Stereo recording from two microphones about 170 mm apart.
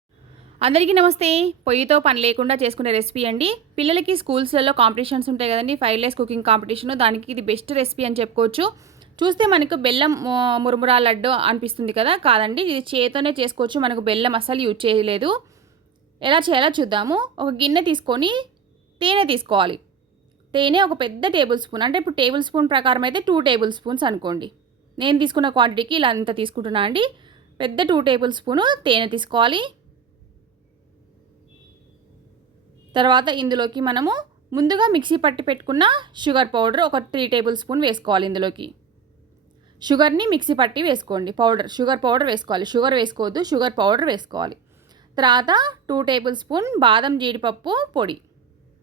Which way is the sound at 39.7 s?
25° right (ahead or behind).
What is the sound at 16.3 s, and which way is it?
A woman's voice, 30° right (ahead or behind).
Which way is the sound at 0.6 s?
35° right (ahead or behind).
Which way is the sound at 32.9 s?
25° right (ahead or behind).